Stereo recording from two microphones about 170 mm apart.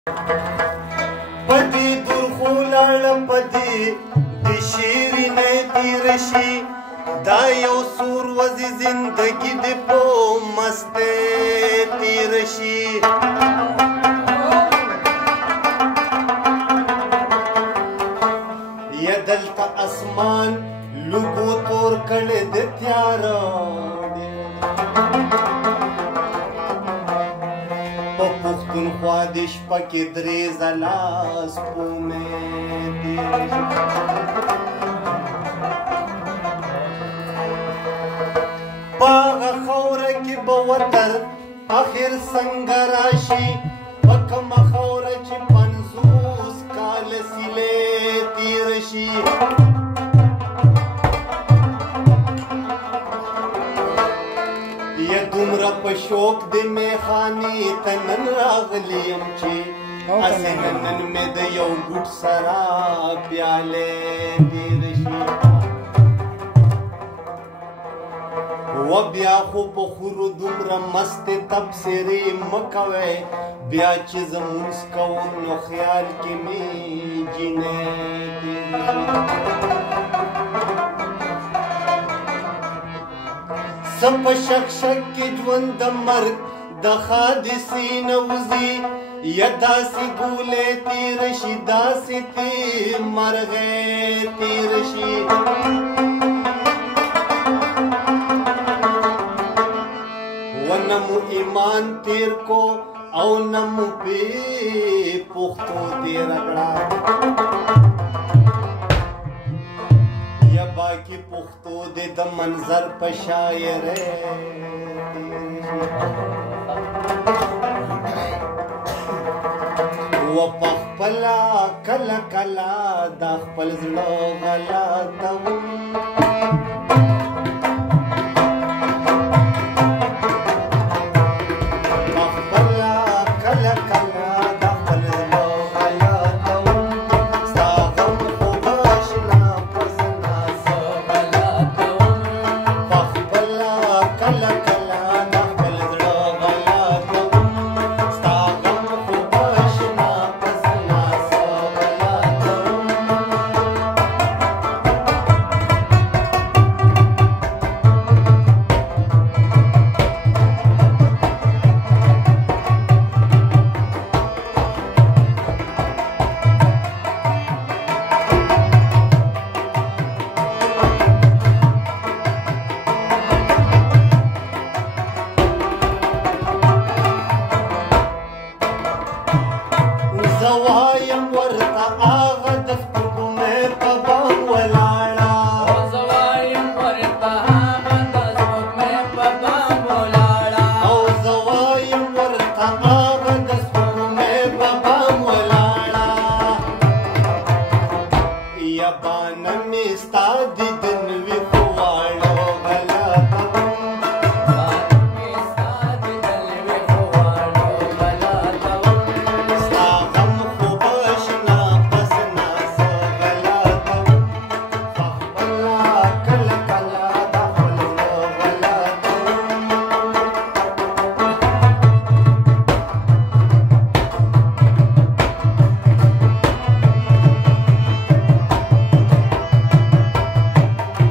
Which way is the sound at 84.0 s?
30° right (ahead or behind).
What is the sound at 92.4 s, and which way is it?
Music, 30° right (ahead or behind).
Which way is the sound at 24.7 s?
10° right (ahead or behind).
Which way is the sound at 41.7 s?
25° right (ahead or behind).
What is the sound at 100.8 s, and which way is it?
Music, 30° right (ahead or behind).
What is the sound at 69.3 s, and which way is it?
Music, 25° right (ahead or behind).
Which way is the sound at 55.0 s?
25° right (ahead or behind).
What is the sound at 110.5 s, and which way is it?
Music, 25° right (ahead or behind).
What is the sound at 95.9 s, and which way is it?
Music, 10° right (ahead or behind).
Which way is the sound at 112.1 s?
25° right (ahead or behind).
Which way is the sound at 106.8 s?
10° right (ahead or behind).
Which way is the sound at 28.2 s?
25° right (ahead or behind).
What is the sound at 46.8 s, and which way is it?
Music, 25° right (ahead or behind).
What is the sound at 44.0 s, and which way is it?
Music, 25° right (ahead or behind).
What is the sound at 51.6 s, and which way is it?
Music, 15° right (ahead or behind).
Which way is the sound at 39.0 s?
15° right (ahead or behind).